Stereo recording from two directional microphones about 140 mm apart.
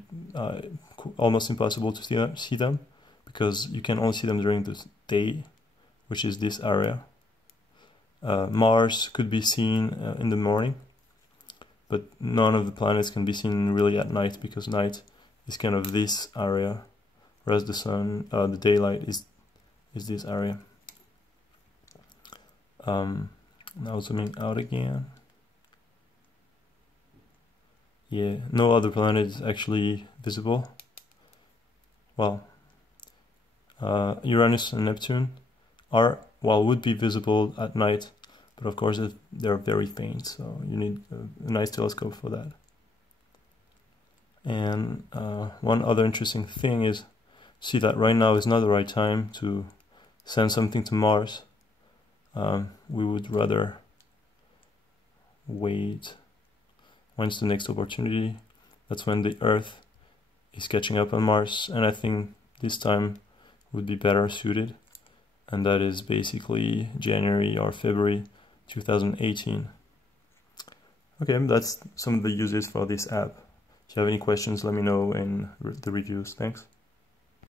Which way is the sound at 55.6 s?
35° left (ahead or behind).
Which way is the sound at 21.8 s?
30° left (ahead or behind).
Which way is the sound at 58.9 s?
35° left (ahead or behind).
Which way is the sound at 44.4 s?
35° left (ahead or behind).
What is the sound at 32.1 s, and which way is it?
Speech, 30° left (ahead or behind).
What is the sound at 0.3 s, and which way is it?
Speech, 35° left (ahead or behind).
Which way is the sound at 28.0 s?
35° left (ahead or behind).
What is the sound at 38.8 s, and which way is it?
Speech, 30° left (ahead or behind).